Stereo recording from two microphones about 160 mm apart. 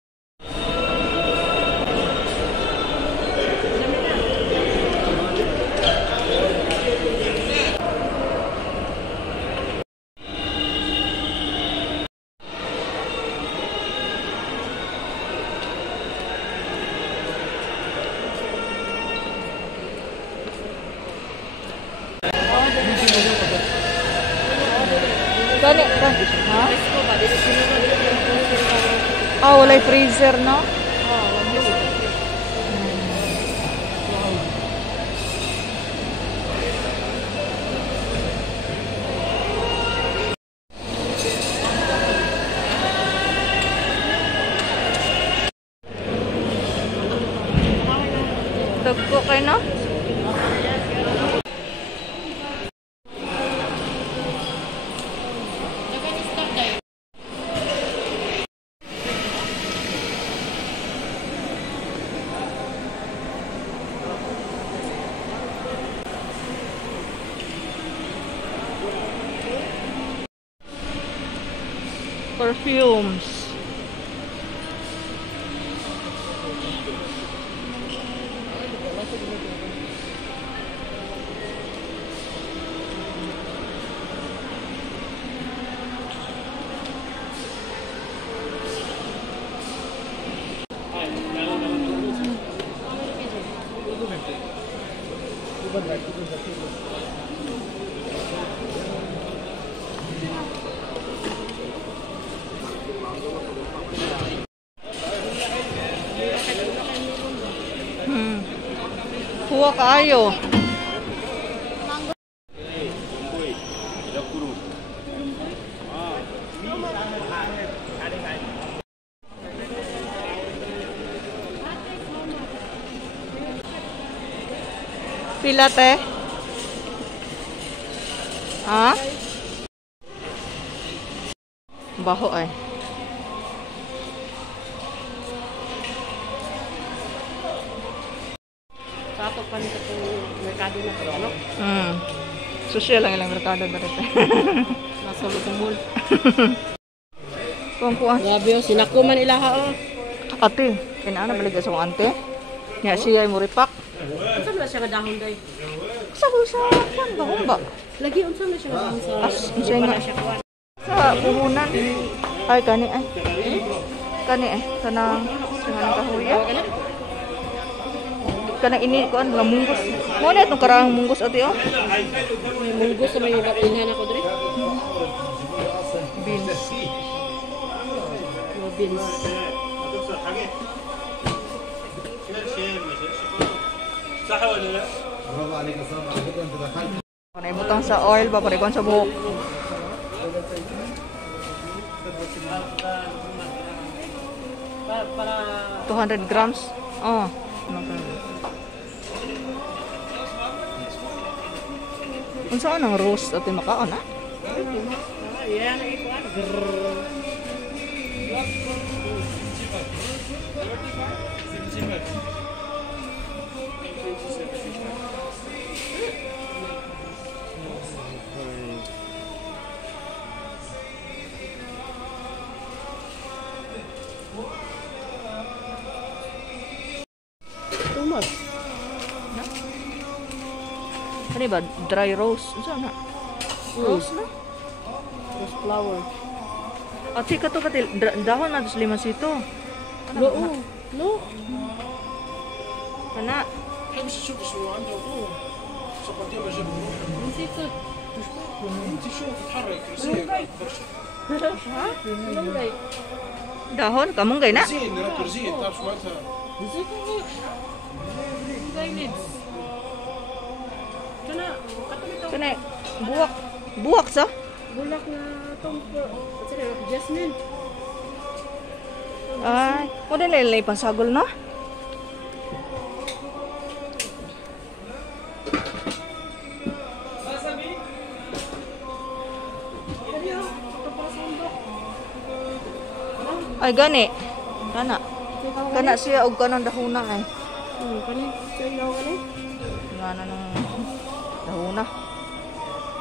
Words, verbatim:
Ha? Ah, walay freezer, no? Tagpo kayo, no? Perfumes. Hmm. Kuha kayo. Pila te? Ha? Baho ay. Sato pa nito po merkado na po, no? Hmm. Social lang ilang merkado na rin. Nasa lumul. Kung kuha. Grabe o, sinakuman ilaha o. Ate, kinaana balik sa mga ante? Nga siya ay muripak. Saan na siya kadahon day? Sa sa kuwan ba? Kung ba? Lagi, saan na siya kadahon sa... As, siya nga. Sa puhunan. Ay, kani ay. Kani ay. Kanang, kanang kahuya. Kanang ini, kuan, mga munggos. Muna itong karang munggos ate o. May munggos sa may batinhan ako dito. Beans. Yung beans. صح ولا لا؟ برافو عليك يا صاحبي، على فكره انت دخلت. انا ibutang sa oil ba para ikon sa buhok. two hundred grams. Oh. Unsa nang roast at makaon ha? Yan ang ikuan. Ano ba? Dry rose? Ano na? Rose na? Rose flower. At sika to katil, dahon na dos lima sito. No, no. Kana? همش تشوف شو عنده هو سقطيه ما جابه انت انت شوف تتحرك رزين دهون كمونغاي نا رزين راك رزين تعرف شو معناتها رزين مونغاينيدز كنا كنا buwak buwak sa bulak na tong jasmine ay mo din lay pansagol no. Ay gani. Kana. Kana siya og kanang dahuna ay. Hmm, kani. Siya gani. Ngana nang dahuna.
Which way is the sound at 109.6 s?
20° right (ahead or behind).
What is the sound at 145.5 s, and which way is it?
Speech, centre (ahead or behind).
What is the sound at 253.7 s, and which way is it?
Speech, 5° right (ahead or behind).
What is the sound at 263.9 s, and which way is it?
Speech, 10° left (ahead or behind).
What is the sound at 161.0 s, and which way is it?
A woman's voice, centre (ahead or behind).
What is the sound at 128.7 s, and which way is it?
Speech, 5° right (ahead or behind).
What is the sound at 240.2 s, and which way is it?
Speech, 35° left (ahead or behind).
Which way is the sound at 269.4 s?
Centre (ahead or behind).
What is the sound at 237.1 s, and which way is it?
Speech, 5° right (ahead or behind).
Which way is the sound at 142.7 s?
5° right (ahead or behind).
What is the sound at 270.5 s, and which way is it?
A woman's voice, 10° right (ahead or behind).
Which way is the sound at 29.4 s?
20° right (ahead or behind).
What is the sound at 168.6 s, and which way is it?
A woman's voice, 5° right (ahead or behind).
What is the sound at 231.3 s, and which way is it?
Speech, centre (ahead or behind).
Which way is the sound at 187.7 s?
20° left (ahead or behind).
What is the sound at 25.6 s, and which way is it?
Horse, 30° right (ahead or behind).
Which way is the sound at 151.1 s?
15° right (ahead or behind).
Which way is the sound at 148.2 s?
80° right.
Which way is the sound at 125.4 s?
10° left (ahead or behind).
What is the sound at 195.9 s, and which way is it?
Speech, 5° right (ahead or behind).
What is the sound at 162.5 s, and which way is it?
Speech, 15° right (ahead or behind).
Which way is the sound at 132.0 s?
5° left (ahead or behind).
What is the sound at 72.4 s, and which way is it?
Speech, 20° left (ahead or behind).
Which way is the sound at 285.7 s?
25° right (ahead or behind).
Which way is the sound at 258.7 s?
Centre (ahead or behind).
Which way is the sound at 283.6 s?
5° right (ahead or behind).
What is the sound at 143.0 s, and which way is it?
Speech, 20° right (ahead or behind).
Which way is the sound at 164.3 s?
Centre (ahead or behind).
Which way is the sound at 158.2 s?
40° right (ahead or behind).